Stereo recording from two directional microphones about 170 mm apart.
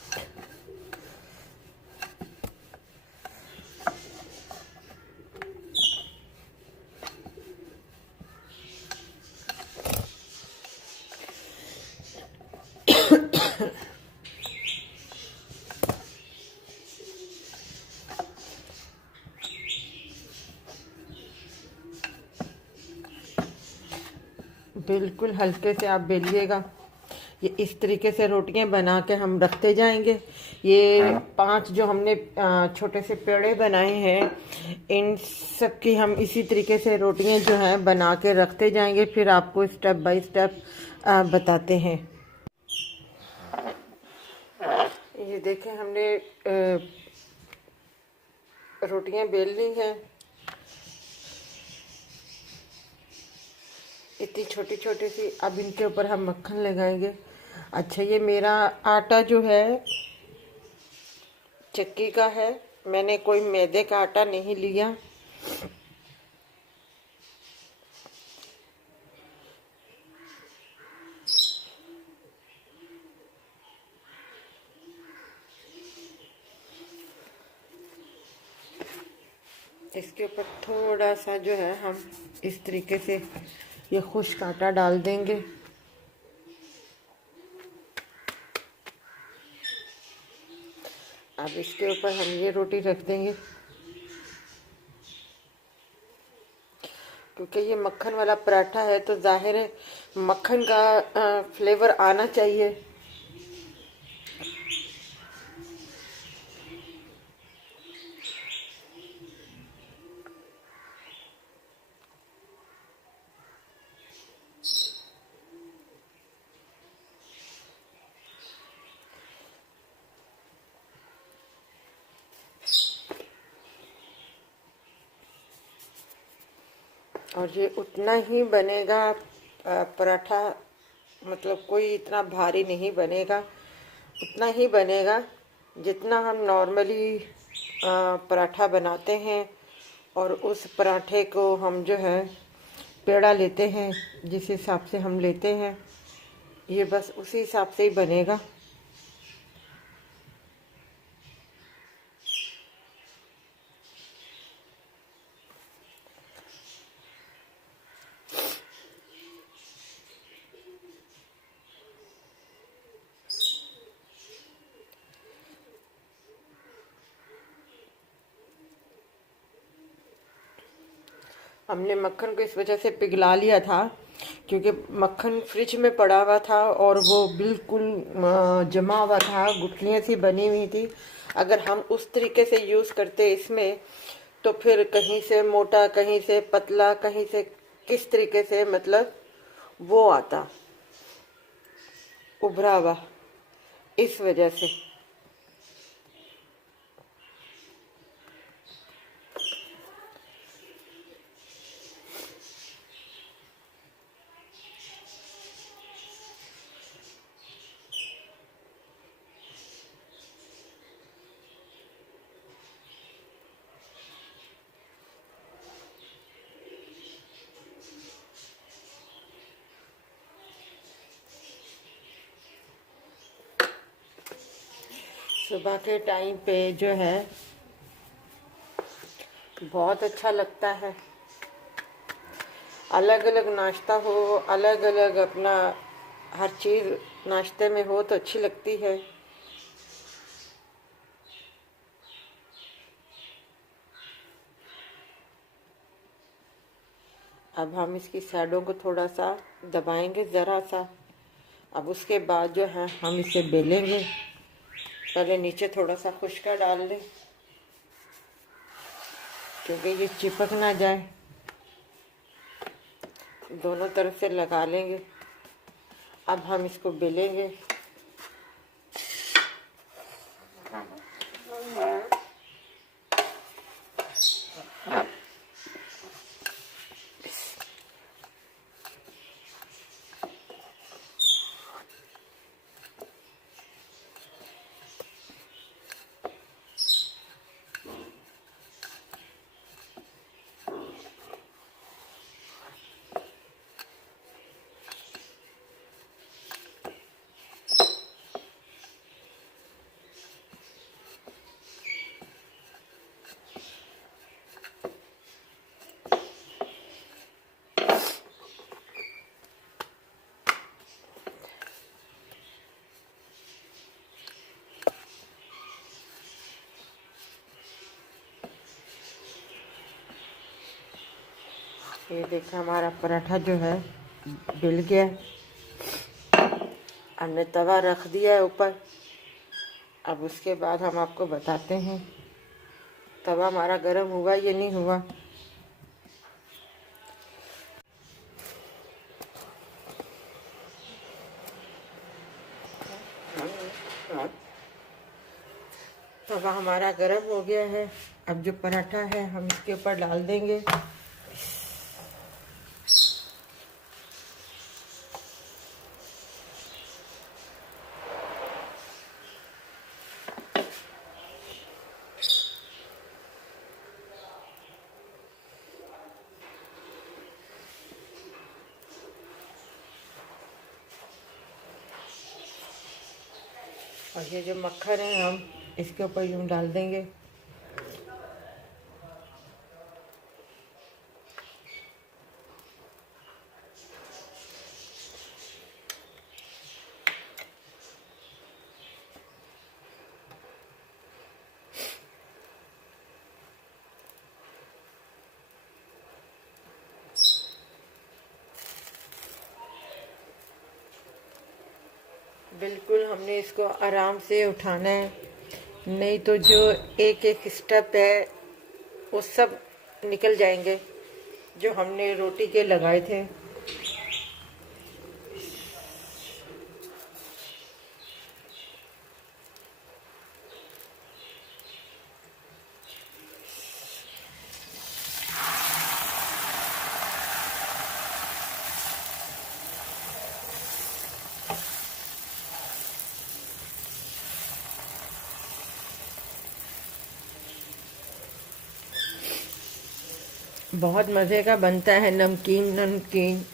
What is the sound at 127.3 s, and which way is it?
Speech, 25° left (ahead or behind).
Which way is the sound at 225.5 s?
35° left (ahead or behind).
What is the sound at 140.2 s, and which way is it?
Speech, 25° left (ahead or behind).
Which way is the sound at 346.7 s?
55° right (ahead or behind).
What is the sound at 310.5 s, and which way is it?
Chopping, 5° right (ahead or behind).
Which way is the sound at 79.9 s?
50° left (ahead or behind).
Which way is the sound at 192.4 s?
25° left (ahead or behind).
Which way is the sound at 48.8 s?
20° left (ahead or behind).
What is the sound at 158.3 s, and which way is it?
Sneeze, 20° left (ahead or behind).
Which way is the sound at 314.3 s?
Centre (ahead or behind).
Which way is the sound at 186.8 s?
25° left (ahead or behind).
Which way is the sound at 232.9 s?
25° left (ahead or behind).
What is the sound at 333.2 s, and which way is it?
Speech, 10° left (ahead or behind).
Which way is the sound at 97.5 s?
25° left (ahead or behind).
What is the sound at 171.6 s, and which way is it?
Speech, 20° left (ahead or behind).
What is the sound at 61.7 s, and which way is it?
A woman's voice, 30° left (ahead or behind).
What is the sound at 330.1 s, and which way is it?
Speech, 25° left (ahead or behind).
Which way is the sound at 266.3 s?
30° left (ahead or behind).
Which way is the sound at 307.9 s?
20° left (ahead or behind).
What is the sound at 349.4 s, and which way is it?
Speech, 45° right (ahead or behind).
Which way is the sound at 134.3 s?
25° left (ahead or behind).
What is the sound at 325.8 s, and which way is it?
Dishes, 10° left (ahead or behind).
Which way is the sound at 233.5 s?
20° left (ahead or behind).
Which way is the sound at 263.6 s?
30° left (ahead or behind).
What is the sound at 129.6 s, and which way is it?
Speech, 35° left (ahead or behind).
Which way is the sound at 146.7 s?
20° left (ahead or behind).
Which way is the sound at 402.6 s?
50° right (ahead or behind).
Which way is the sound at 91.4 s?
20° left (ahead or behind).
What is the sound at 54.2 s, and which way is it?
Speech, 30° left (ahead or behind).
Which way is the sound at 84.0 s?
20° left (ahead or behind).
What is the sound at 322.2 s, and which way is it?
A woman's voice, 20° left (ahead or behind).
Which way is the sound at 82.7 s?
50° left (ahead or behind).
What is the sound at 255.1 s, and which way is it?
Speech, 35° left (ahead or behind).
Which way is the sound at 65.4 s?
20° left (ahead or behind).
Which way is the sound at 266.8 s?
45° left (ahead or behind).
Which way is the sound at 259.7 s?
30° left (ahead or behind).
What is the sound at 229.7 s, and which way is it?
A woman's voice, 15° left (ahead or behind).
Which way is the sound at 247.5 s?
30° left (ahead or behind).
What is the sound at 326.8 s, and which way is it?
Speech, 15° left (ahead or behind).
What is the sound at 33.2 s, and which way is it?
Speech, 40° left (ahead or behind).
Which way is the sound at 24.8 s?
25° left (ahead or behind).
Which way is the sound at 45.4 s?
15° left (ahead or behind).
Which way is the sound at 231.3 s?
Centre (ahead or behind).